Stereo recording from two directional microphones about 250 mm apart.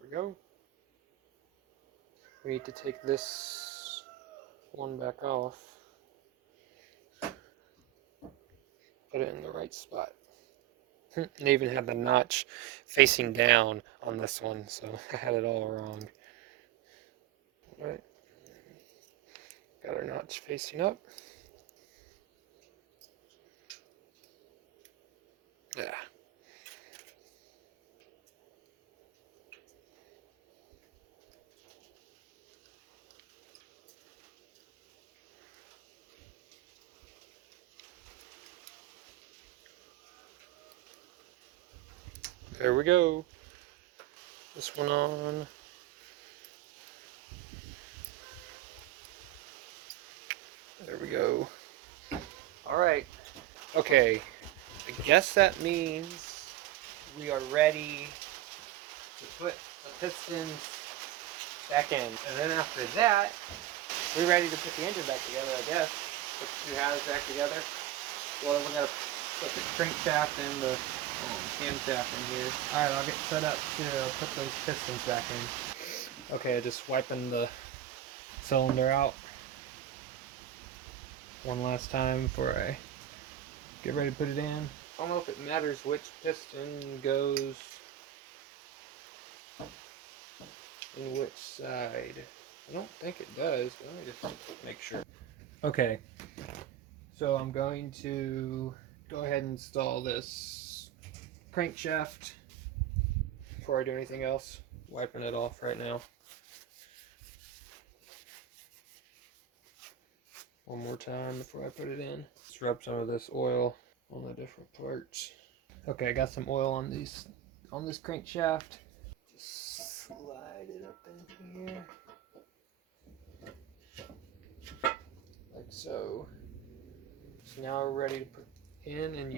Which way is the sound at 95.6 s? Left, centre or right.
Left.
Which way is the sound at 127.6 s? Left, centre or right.
Left.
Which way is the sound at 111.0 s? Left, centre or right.
Left.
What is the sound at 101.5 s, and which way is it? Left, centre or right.
Speech, left.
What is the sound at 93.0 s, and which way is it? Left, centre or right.
Speech, left.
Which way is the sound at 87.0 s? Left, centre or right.
Left.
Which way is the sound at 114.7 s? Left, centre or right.
Left.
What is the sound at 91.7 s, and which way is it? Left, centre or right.
Speech, left.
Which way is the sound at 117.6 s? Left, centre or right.
Centre.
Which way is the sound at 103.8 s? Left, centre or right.
Left.